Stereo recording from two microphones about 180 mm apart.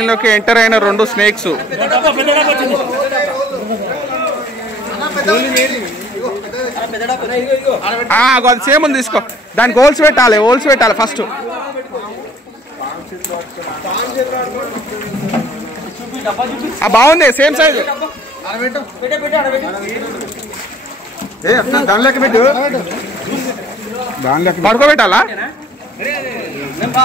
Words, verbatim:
లోకి ఎంటర్ అయిన రెండు స్నేక్స్ అది సేమ్ ఉంది తీసుకో దానికి హోల్స్ పెట్టాలి హోల్స్ పెట్టాలి ఫస్ట్ బాగుంది సేమ్ సైజ్ పడుకోబెట్టాలా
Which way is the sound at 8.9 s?
Centre (ahead or behind).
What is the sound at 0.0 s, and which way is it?
Speech, 5° left (ahead or behind).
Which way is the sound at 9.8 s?
20° left (ahead or behind).